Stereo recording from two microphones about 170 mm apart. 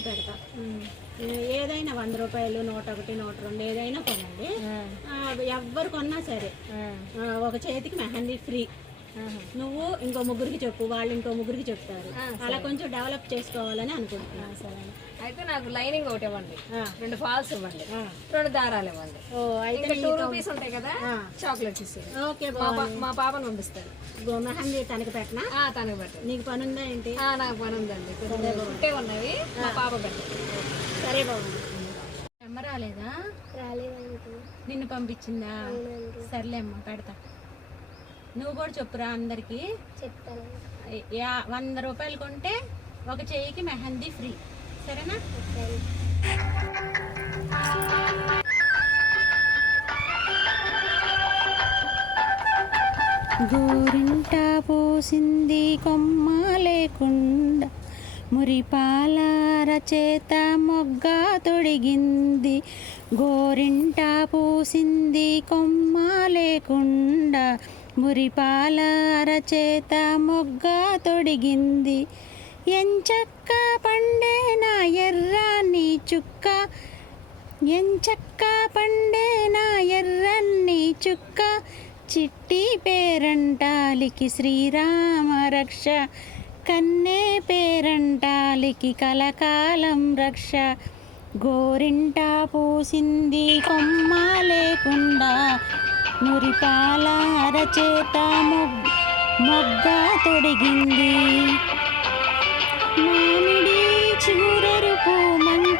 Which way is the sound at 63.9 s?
65° left (ahead or behind).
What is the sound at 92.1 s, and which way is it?
Music, 50° left (ahead or behind).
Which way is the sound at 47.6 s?
30° left (ahead or behind).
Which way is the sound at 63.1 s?
50° left (ahead or behind).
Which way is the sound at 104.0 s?
45° left (ahead or behind).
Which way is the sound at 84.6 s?
60° left (ahead or behind).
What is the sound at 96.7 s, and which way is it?
Music, 45° left (ahead or behind).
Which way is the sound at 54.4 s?
60° left (ahead or behind).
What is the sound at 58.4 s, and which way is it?
Speech, 55° left (ahead or behind).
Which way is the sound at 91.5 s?
45° left (ahead or behind).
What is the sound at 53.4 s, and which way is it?
Music, 15° left (ahead or behind).